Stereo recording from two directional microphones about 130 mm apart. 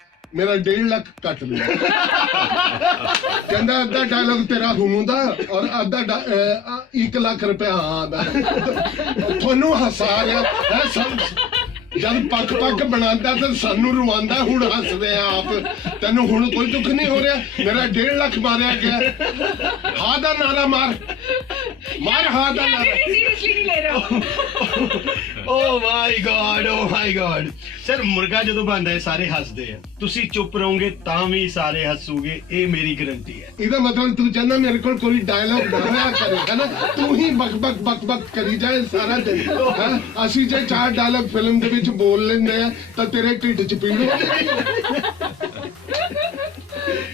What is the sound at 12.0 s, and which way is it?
Speech, 35° right (ahead or behind).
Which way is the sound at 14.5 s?
35° right (ahead or behind).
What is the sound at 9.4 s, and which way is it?
Speech, 40° right (ahead or behind).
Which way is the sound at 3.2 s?
40° right (ahead or behind).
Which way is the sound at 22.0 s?
40° right (ahead or behind).